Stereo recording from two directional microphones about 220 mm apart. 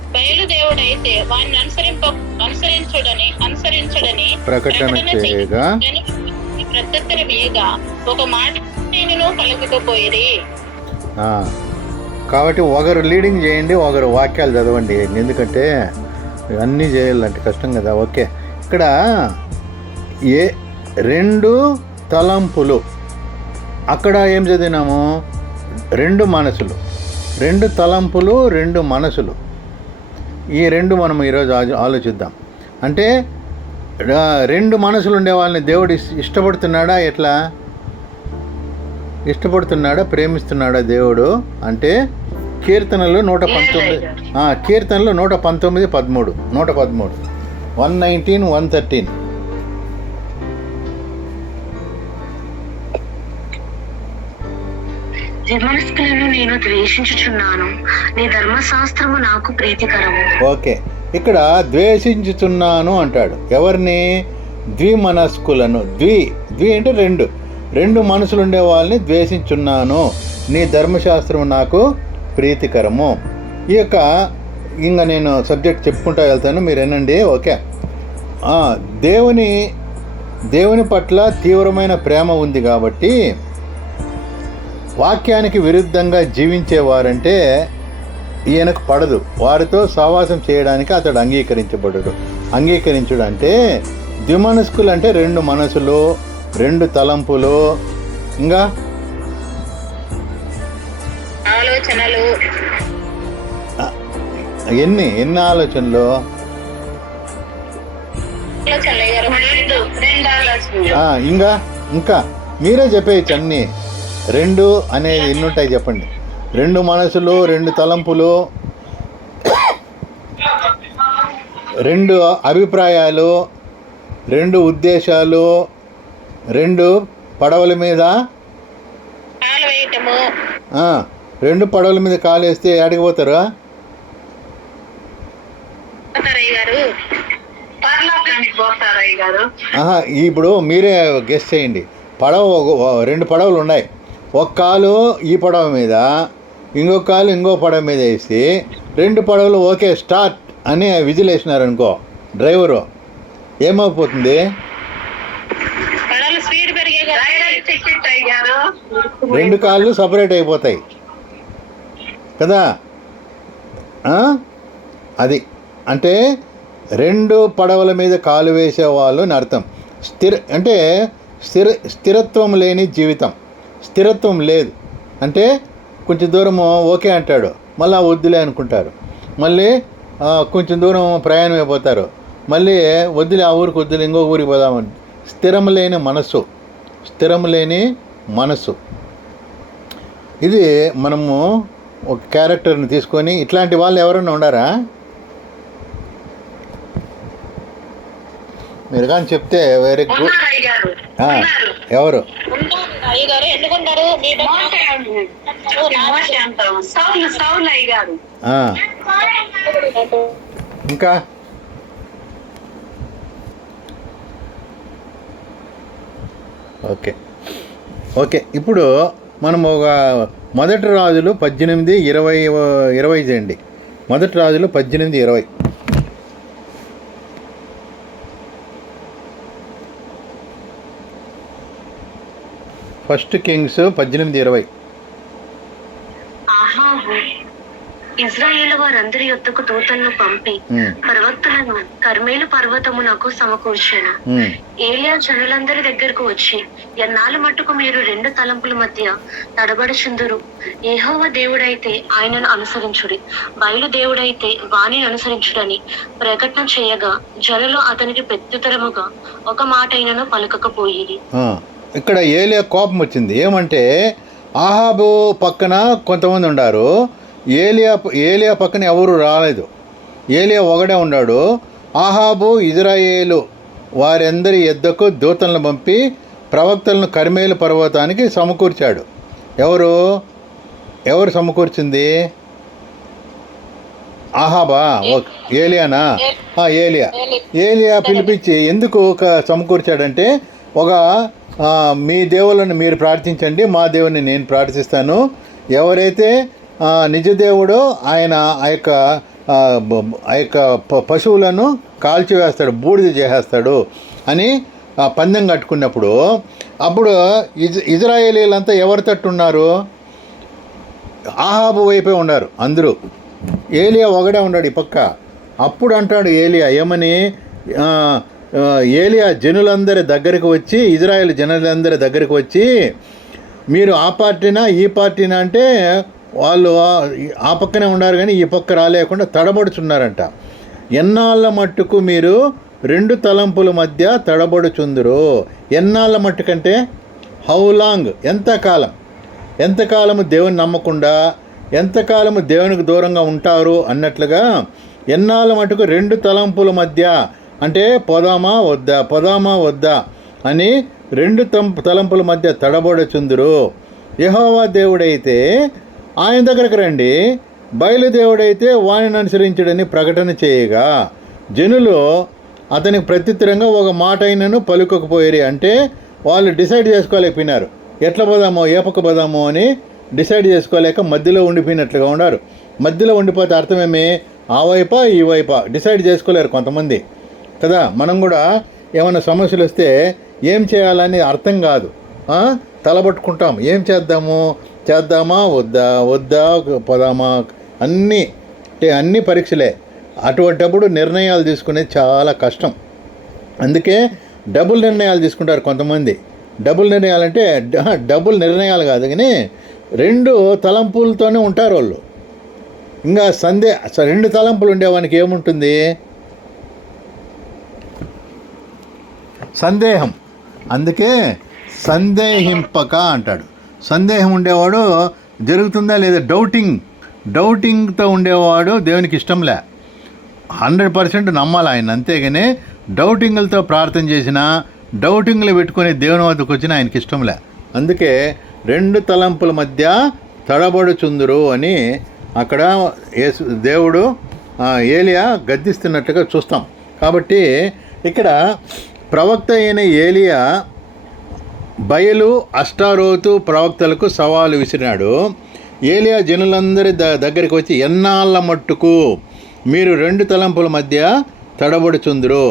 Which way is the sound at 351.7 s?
30° right (ahead or behind).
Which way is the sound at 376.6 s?
25° right (ahead or behind).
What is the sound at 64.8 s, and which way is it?
Speech, 10° right (ahead or behind).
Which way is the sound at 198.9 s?
20° right (ahead or behind).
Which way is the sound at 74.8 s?
10° right (ahead or behind).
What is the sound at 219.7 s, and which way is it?
Speech, 55° right (ahead or behind).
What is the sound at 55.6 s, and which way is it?
Speech, 55° right (ahead or behind).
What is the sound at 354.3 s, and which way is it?
Speech, 30° right (ahead or behind).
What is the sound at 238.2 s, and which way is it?
Speech, 30° right (ahead or behind).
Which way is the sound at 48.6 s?
10° right (ahead or behind).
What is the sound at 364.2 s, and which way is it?
Speech, 90° right.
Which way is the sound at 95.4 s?
10° right (ahead or behind).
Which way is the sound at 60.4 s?
15° right (ahead or behind).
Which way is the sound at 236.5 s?
30° right (ahead or behind).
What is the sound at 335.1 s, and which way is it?
Speech, 30° right (ahead or behind).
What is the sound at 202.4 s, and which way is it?
A woman's voice, 45° right (ahead or behind).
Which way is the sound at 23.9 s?
10° right (ahead or behind).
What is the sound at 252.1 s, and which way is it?
A woman's voice, 20° right (ahead or behind).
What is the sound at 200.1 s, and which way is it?
A child's voice, 60° right (ahead or behind).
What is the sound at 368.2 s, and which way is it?
Speech, 30° right (ahead or behind).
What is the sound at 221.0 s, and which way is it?
Speech, 10° right (ahead or behind).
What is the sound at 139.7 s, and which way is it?
A man's voice, 10° right (ahead or behind).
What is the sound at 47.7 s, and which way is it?
Speech, 20° right (ahead or behind).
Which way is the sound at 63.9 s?
35° right (ahead or behind).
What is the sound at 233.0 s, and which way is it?
Speech, 20° right (ahead or behind).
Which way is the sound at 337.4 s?
25° right (ahead or behind).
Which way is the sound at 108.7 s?
60° right (ahead or behind).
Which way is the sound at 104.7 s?
10° right (ahead or behind).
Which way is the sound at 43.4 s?
40° right (ahead or behind).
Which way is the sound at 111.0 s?
10° right (ahead or behind).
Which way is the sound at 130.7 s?
10° right (ahead or behind).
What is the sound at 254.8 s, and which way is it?
A woman's voice, 20° right (ahead or behind).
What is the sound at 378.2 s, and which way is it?
Speech, 35° right (ahead or behind).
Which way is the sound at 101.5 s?
60° right (ahead or behind).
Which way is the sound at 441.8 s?
5° right (ahead or behind).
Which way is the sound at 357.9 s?
30° right (ahead or behind).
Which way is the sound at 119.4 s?
10° right (ahead or behind).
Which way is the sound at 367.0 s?
10° right (ahead or behind).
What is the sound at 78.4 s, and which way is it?
Speech, 10° right (ahead or behind).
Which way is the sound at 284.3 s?
15° right (ahead or behind).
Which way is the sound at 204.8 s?
40° right (ahead or behind).